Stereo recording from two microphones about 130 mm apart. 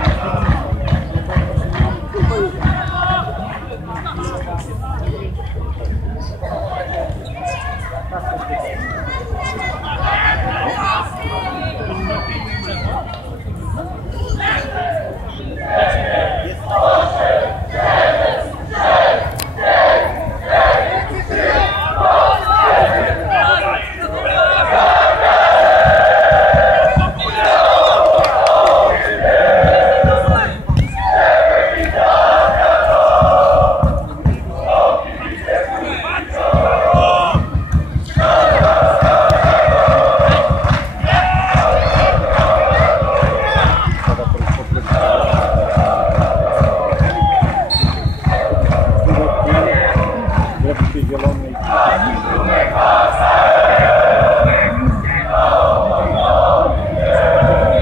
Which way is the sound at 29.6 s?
20° right (ahead or behind).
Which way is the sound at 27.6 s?
45° right (ahead or behind).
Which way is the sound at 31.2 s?
30° right (ahead or behind).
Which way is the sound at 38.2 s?
40° right (ahead or behind).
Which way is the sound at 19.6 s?
25° right (ahead or behind).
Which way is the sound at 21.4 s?
40° right (ahead or behind).